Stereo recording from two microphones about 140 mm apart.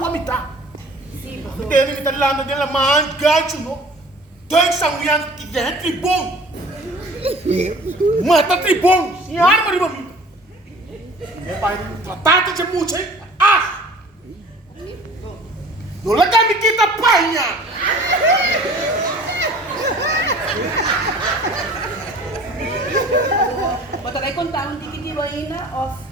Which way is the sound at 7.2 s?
45° right (ahead or behind).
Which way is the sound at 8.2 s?
Centre (ahead or behind).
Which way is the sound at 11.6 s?
20° right (ahead or behind).